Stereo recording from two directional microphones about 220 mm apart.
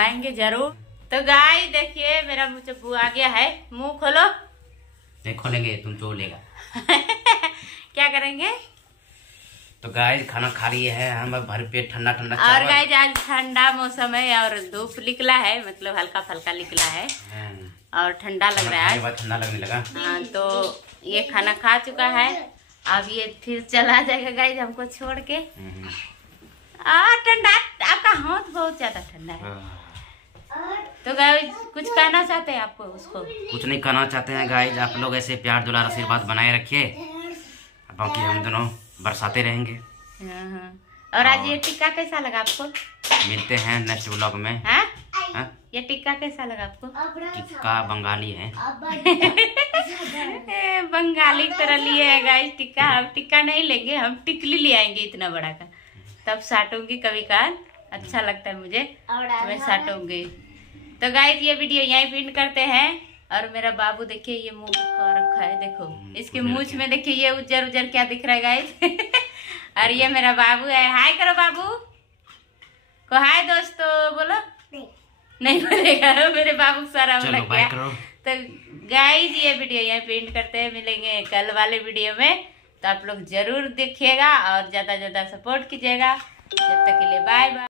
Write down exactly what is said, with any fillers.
आएंगे जरूर। तो गाय देखिए मेरा मुचब्बू आ गया है, मुंह खोलो। नहीं खोलेंगे तुम चोलेगा। क्या करेंगे? तो गाय खाना खा रही है हम, भर पेट ठंडा ठंडा। और गाय आज ठंडा मौसम है और धूप निकला है, मतलब हल्का फल्का निकला है और ठंडा लग रहा है, ठंडा लगने लगा। हाँ तो ये खाना खा चुका है, अब ये फिर चला जाएगा गाइस हमको छोड़ के। और ठंडा, आपका हाथ बहुत ज्यादा ठंडा है। तो गाइस कुछ कहना चाहते हैं आपको? उसको कुछ नहीं कहना चाहते हैं गाइस, आप लोग ऐसे प्यार दुलार आशीर्वाद बनाए रखिए, बाकी हम दोनों बरसाते रहेंगे। और आज ये टिक्का कैसा लगा आपको? मिलते हैं नेक्स्ट व्लॉग में। हा? हा? ये टिक्का कैसा लगा आपको? टिक्का बंगाली है। बंगाली तरह लिए है गाइस टिक्का। हम टिक्का नहीं लेंगे, हम टिकली ले आएंगे इतना बड़ा का, तब साटूंगी कभी काल, अच्छा लगता है मुझे तो मैं साटूंगी। तो गाइस ये वीडियो यहीं पिन करते हैं। और मेरा बाबू देखिए ये मुंह का रखा है, देखो इसके मूंछ में देखिए ये उज्जर उज्जर क्या दिख रहा है गाइस। और ये मेरा बाबू है, हाय करो बाबू को, हाय दोस्तों बोलो। नहीं, नहीं बोलेगा, मेरे बाबू शर्म लग गया। तो गाइस ये वीडियो यहाँ पे एंड करते हैं, मिलेंगे कल वाले वीडियो में, तो आप लोग जरूर देखिएगा और ज्यादा ज्यादा सपोर्ट कीजिएगा। जब तक के लिए बाय बाय।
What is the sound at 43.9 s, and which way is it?
A woman's voice, 10° right (ahead or behind).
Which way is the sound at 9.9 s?
10° right (ahead or behind).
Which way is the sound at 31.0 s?
25° left (ahead or behind).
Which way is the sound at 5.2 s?
5° right (ahead or behind).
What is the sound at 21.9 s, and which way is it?
A woman's voice, 25° left (ahead or behind).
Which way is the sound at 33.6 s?
10° right (ahead or behind).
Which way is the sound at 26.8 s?
Centre (ahead or behind).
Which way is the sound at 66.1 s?
5° right (ahead or behind).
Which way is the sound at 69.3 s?
5° right (ahead or behind).